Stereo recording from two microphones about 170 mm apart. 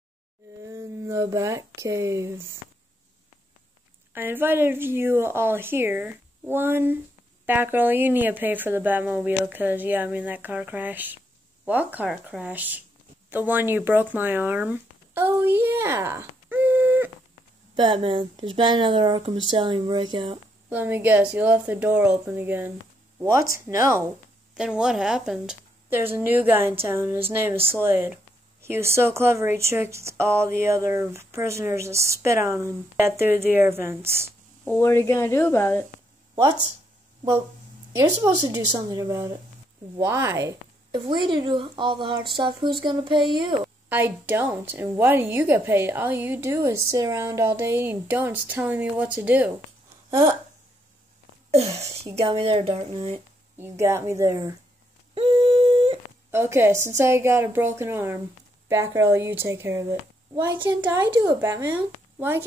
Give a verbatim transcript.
In the Batcave. I invited you all here. One, Batgirl, you need to pay for the Batmobile, because, yeah, I mean that car crash. What car crash? The one you broke my arm? Oh, yeah. Mm. Batman, there's been another Arkham Asylum breakout. Let me guess, you left the door open again. What? No. Then what happened? There's a new guy in town, and his name is Slade. He was so clever he tricked all the other prisoners to spit on him and through the air vents. Well, what are you gonna do about it? What? Well, you're supposed to do something about it. Why? If we do all the hard stuff, who's gonna pay you? I don't, and why do you get paid? All you do is sit around all day eating donuts telling me what to do. Uh, you got me there, Dark Knight. You got me there. Mm. Okay, since I got a broken arm, Batgirl, you take care of it. Why can't I do it, Batman? Why can't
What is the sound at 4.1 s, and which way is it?
Speech, 10° right (ahead or behind).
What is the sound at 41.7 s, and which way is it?
Speech, 30° right (ahead or behind).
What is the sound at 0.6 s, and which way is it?
Speech, 15° right (ahead or behind).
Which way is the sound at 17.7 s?
25° right (ahead or behind).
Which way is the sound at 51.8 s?
35° right (ahead or behind).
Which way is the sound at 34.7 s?
15° left (ahead or behind).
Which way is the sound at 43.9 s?
10° right (ahead or behind).